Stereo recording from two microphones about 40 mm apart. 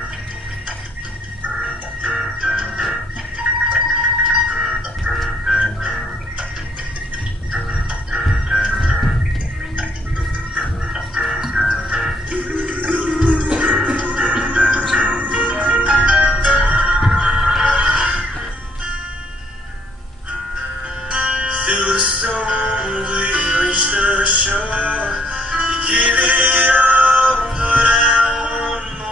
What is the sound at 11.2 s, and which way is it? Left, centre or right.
Organ, centre.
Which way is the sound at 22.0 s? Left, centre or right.
Right.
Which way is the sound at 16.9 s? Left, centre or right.
Centre.